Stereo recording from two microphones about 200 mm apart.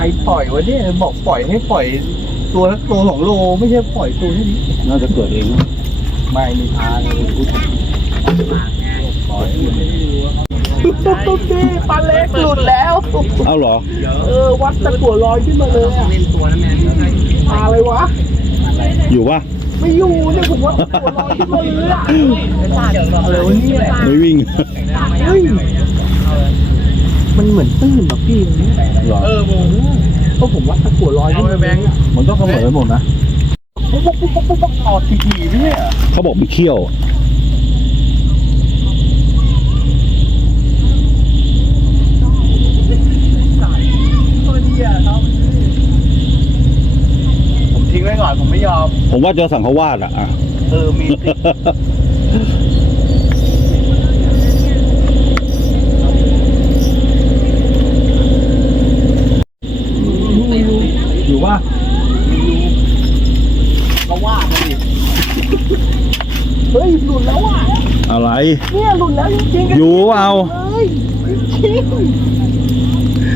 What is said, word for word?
ใครปล่อยวะเนี่ยบอกปล่อยให้ปล่อยตัวละตัวสองโลไม่ใช่ปล่อยตัวนี้น่าจะเกิดเองไม่มีทางเลยปล่อยโอเคปลาเล็กหลุดแล้วเอาเหรอเออวัดตะกั่วลอยขึ้นมาเลยอ่ะปลาอะไรวะอยู่ปะไม่อยู่เนี่ยผมว่าตะกั่วลอยขึ้นมาเลยอ่ะอะไรวะเนี่ยไม่วิ่งเฮ้ยมันเหมือนตื้นแบบพี่เหรอเออโมก็ผมว่าตะกั่วลอยขึ้นมาแบงค์มันก็เสมอหมดนะปุ๊บปุ๊บปุ๊บปุ๊บปุ๊บอดทีๆเนี่ยเขาบอกมันเขี้ยวผมทิ้งไว้ก่อนผมไม่ยอมผมว่าเจอสังฆวาสอ่ะเออมีอยู่ว่าก็ว่าเลยเฮ้ยหลุดแล้วอ่ะอะไรเนี่ยหลุดแล้วจริงๆอยู่เอาจริง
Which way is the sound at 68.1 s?
25° left (ahead or behind).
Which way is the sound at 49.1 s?
35° left (ahead or behind).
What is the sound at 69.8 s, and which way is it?
Speech, 15° left (ahead or behind).